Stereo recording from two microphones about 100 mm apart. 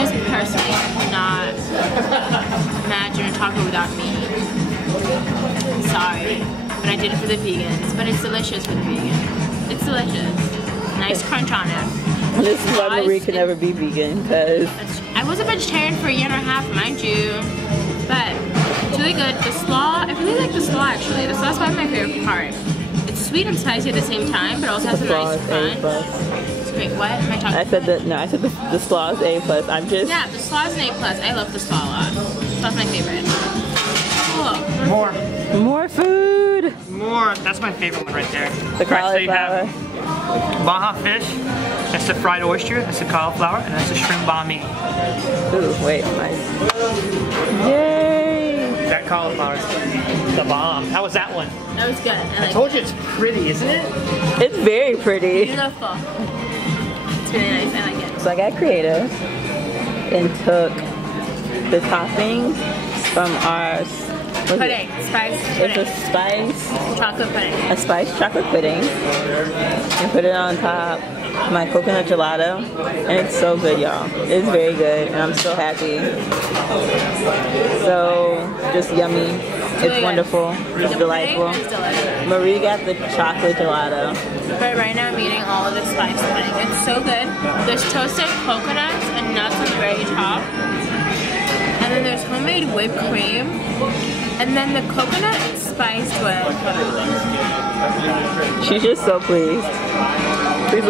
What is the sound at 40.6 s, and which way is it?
Speech, 15° right (ahead or behind).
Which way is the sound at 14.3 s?
30° right (ahead or behind).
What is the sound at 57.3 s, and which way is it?
Speech, 15° left (ahead or behind).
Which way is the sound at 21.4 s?
5° left (ahead or behind).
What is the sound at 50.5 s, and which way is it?
Speech, 40° right (ahead or behind).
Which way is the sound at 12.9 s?
Centre (ahead or behind).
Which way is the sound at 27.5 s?
20° right (ahead or behind).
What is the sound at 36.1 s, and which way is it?
Vehicle, 55° right (ahead or behind).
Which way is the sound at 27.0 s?
5° left (ahead or behind).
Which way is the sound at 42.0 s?
5° right (ahead or behind).